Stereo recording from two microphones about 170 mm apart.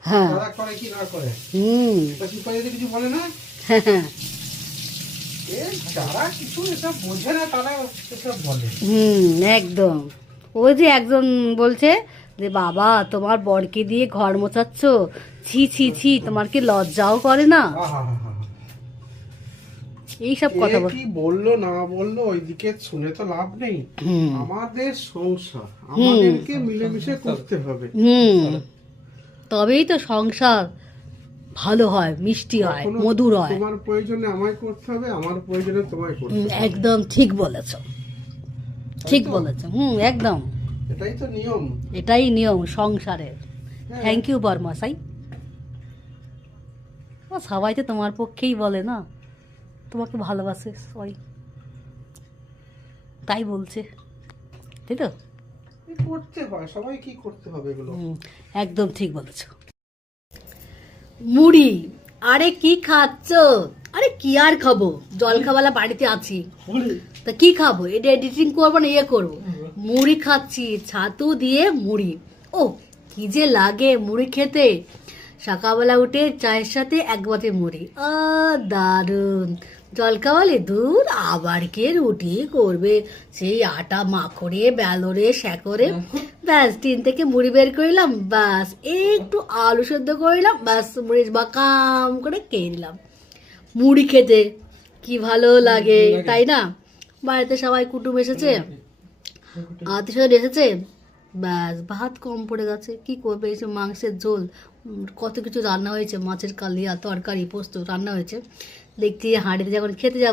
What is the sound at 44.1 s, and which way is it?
Speech, centre (ahead or behind).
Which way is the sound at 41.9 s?
Centre (ahead or behind).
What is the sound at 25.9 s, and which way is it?
Speech, 15° left (ahead or behind).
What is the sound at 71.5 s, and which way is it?
A woman's voice, 5° right (ahead or behind).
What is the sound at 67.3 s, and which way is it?
A woman's voice, 10° right (ahead or behind).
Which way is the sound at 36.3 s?
20° right (ahead or behind).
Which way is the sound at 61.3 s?
10° right (ahead or behind).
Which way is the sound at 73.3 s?
10° right (ahead or behind).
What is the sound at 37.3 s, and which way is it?
Speech, 10° right (ahead or behind).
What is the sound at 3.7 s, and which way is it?
Speech, 5° right (ahead or behind).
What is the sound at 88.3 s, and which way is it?
Speech, 5° right (ahead or behind).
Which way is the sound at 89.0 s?
5° right (ahead or behind).